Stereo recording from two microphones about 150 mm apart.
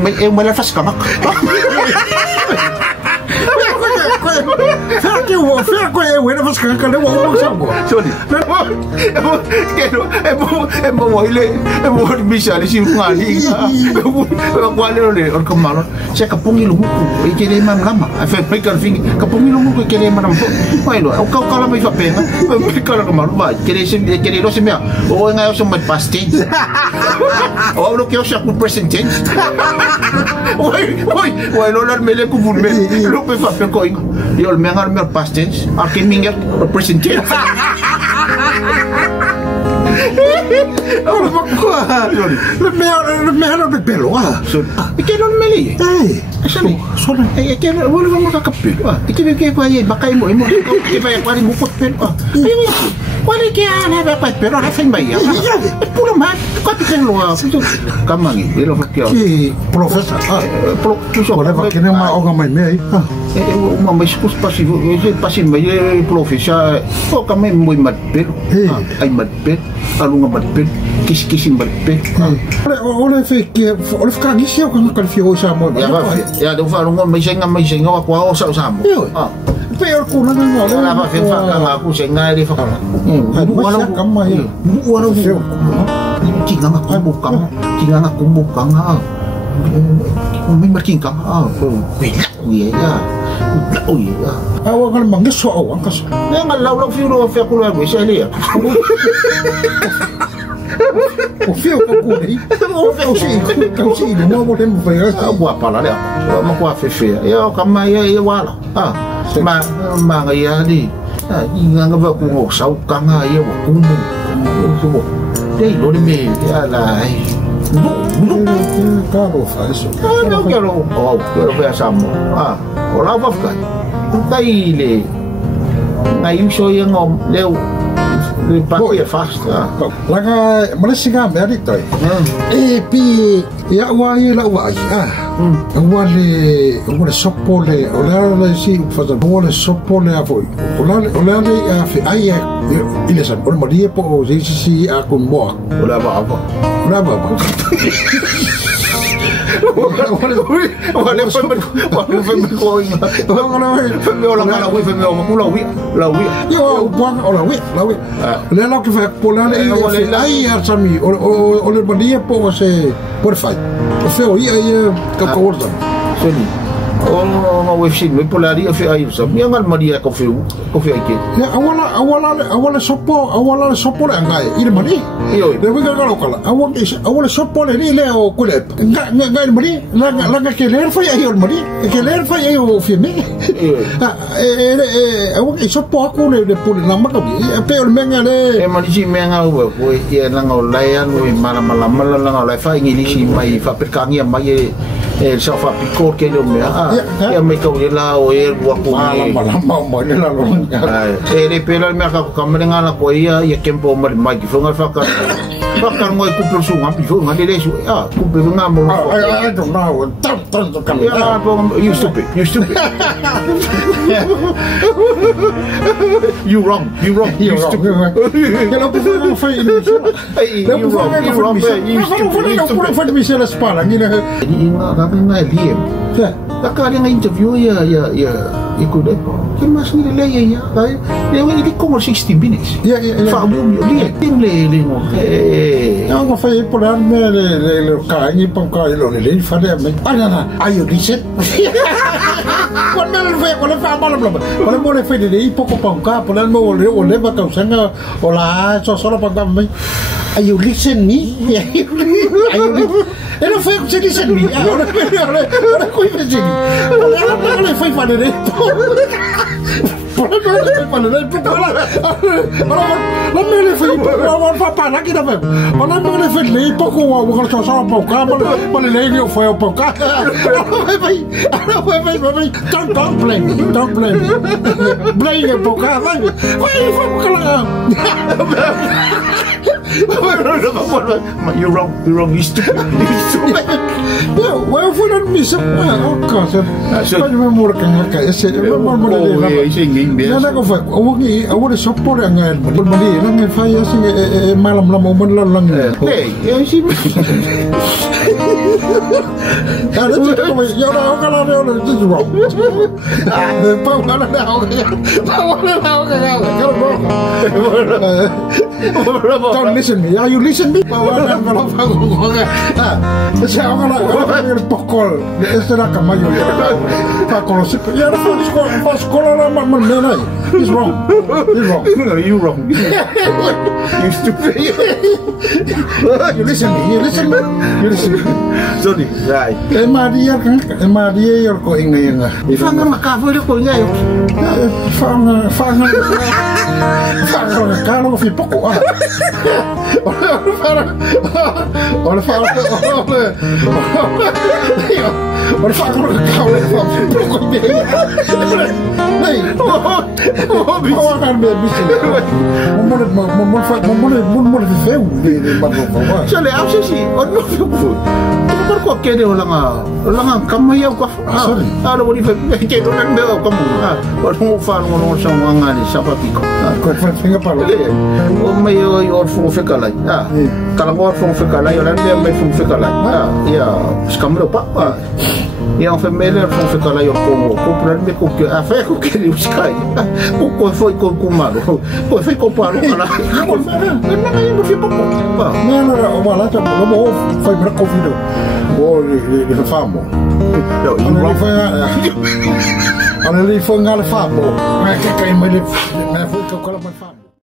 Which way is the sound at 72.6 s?
30° left (ahead or behind).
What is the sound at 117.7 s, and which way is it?
Music, centre (ahead or behind).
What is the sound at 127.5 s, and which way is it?
Music, centre (ahead or behind).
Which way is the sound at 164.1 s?
30° left (ahead or behind).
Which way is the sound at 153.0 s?
35° left (ahead or behind).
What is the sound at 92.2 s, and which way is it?
Speech, 5° right (ahead or behind).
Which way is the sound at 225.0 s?
10° right (ahead or behind).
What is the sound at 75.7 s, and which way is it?
Speech, 10° right (ahead or behind).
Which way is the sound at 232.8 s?
35° left (ahead or behind).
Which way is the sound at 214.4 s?
10° right (ahead or behind).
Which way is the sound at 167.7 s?
10° right (ahead or behind).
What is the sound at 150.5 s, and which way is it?
A man's voice, 10° right (ahead or behind).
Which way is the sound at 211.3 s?
5° right (ahead or behind).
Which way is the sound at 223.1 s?
35° left (ahead or behind).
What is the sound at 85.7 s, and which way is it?
Music, centre (ahead or behind).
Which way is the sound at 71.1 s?
10° right (ahead or behind).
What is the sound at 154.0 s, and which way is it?
A man's voice, 15° right (ahead or behind).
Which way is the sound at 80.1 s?
Centre (ahead or behind).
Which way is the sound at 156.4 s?
35° left (ahead or behind).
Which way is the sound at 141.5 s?
35° left (ahead or behind).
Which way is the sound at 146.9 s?
30° left (ahead or behind).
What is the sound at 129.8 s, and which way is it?
Speech, 30° left (ahead or behind).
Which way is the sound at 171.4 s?
30° left (ahead or behind).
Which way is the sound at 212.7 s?
30° left (ahead or behind).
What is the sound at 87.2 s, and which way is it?
Speech, 5° right (ahead or behind).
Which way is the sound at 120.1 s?
10° right (ahead or behind).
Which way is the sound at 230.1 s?
10° right (ahead or behind).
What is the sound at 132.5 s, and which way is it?
Speech, 30° left (ahead or behind).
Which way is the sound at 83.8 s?
25° left (ahead or behind).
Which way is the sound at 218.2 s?
5° right (ahead or behind).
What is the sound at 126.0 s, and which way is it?
Speech, 5° right (ahead or behind).